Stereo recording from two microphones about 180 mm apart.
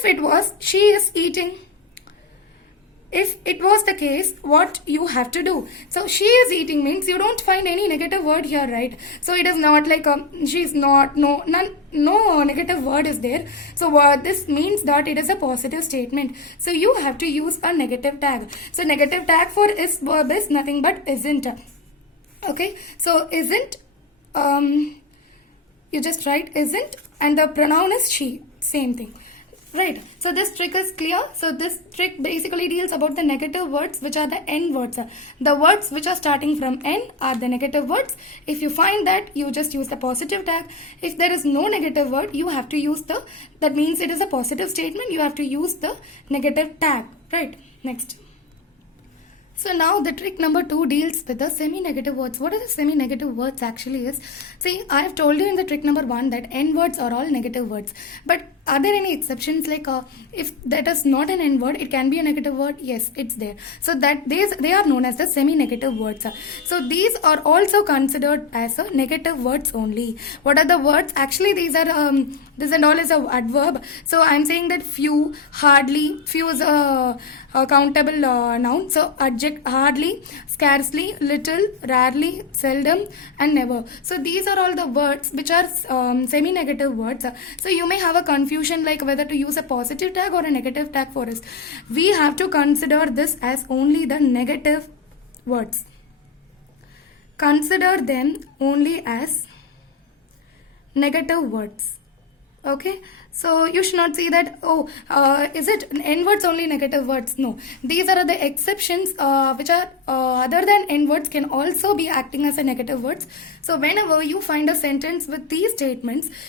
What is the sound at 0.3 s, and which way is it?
A woman's voice, 60° left (ahead or behind).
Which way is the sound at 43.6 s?
45° left (ahead or behind).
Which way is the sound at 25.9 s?
55° left (ahead or behind).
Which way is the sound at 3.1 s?
75° left (ahead or behind).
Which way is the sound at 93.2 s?
60° left (ahead or behind).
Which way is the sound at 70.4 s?
55° left (ahead or behind).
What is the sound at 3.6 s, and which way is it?
A woman's voice, 65° left (ahead or behind).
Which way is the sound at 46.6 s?
45° left (ahead or behind).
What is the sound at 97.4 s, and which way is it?
Speech, 60° left (ahead or behind).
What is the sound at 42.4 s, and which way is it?
Speech, 35° left (ahead or behind).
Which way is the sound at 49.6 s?
50° left (ahead or behind).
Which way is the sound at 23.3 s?
55° left (ahead or behind).